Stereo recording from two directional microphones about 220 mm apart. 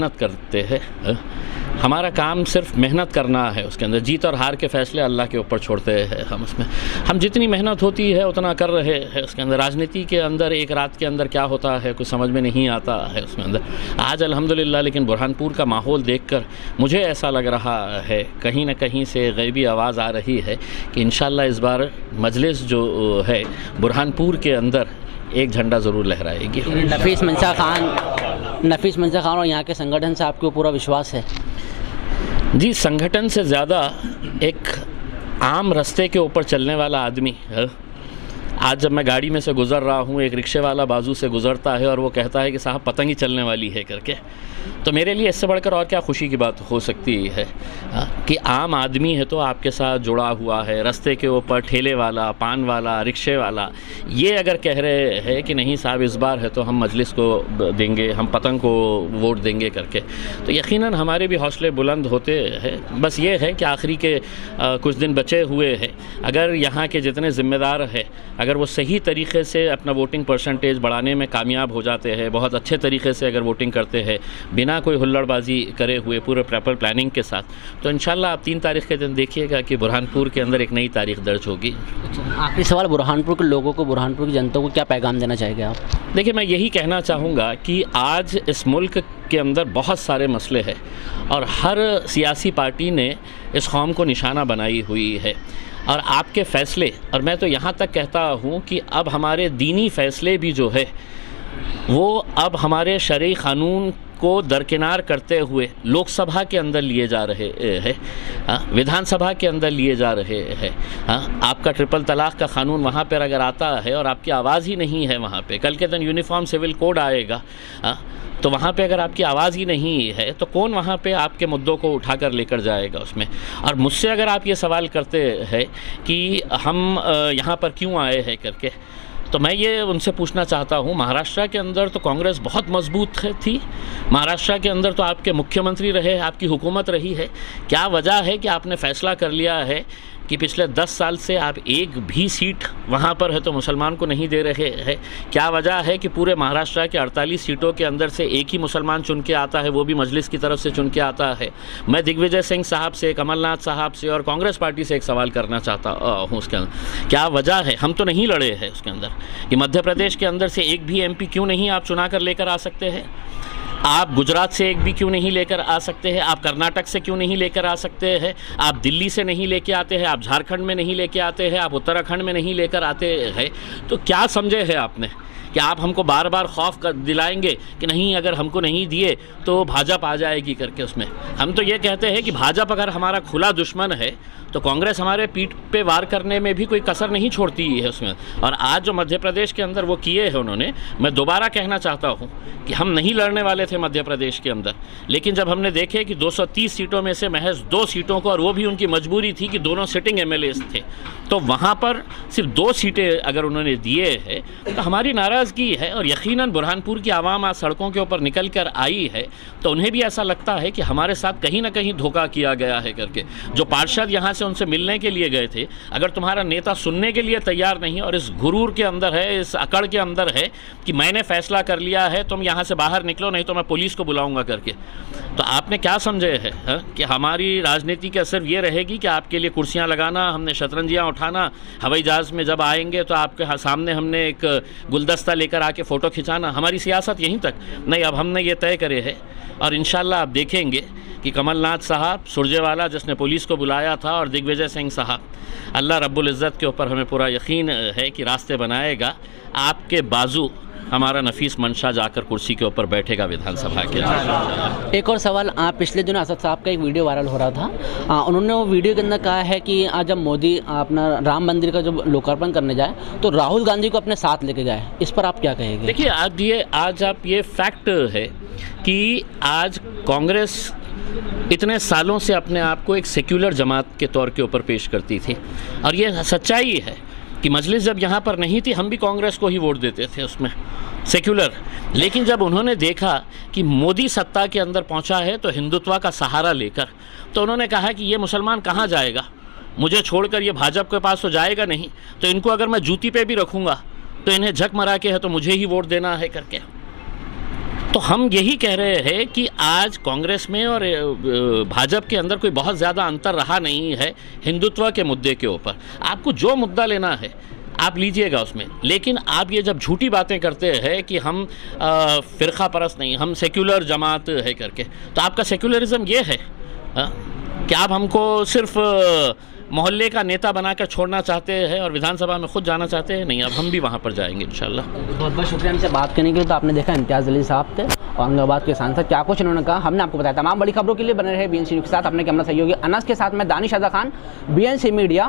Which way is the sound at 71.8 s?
15° left (ahead or behind).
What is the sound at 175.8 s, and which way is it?
A man's voice, 35° left (ahead or behind).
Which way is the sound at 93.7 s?
35° left (ahead or behind).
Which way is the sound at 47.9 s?
25° left (ahead or behind).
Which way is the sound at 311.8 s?
30° left (ahead or behind).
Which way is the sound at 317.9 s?
30° left (ahead or behind).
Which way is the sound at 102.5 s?
25° left (ahead or behind).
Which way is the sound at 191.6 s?
15° left (ahead or behind).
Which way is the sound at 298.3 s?
15° left (ahead or behind).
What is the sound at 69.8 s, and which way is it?
A man's voice, 30° left (ahead or behind).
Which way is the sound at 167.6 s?
25° left (ahead or behind).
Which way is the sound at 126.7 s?
15° left (ahead or behind).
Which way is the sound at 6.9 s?
15° left (ahead or behind).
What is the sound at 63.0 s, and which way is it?
A man's voice, 15° left (ahead or behind).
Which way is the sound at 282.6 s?
15° left (ahead or behind).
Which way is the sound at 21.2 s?
20° left (ahead or behind).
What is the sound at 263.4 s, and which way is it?
A man's voice, 30° left (ahead or behind).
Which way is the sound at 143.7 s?
20° left (ahead or behind).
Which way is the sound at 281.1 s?
15° left (ahead or behind).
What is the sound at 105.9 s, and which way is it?
Speech, 35° left (ahead or behind).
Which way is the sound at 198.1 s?
30° left (ahead or behind).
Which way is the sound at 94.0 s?
15° left (ahead or behind).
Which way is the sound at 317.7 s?
15° left (ahead or behind).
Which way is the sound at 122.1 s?
15° left (ahead or behind).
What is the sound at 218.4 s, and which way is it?
Speech, 40° left (ahead or behind).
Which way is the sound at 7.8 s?
30° left (ahead or behind).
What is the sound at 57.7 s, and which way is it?
A man's voice, 15° left (ahead or behind).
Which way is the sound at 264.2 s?
25° left (ahead or behind).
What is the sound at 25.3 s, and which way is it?
Speech, 15° left (ahead or behind).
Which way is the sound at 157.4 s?
15° left (ahead or behind).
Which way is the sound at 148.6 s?
25° left (ahead or behind).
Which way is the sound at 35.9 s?
15° left (ahead or behind).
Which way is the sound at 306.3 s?
35° left (ahead or behind).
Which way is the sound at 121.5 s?
35° left (ahead or behind).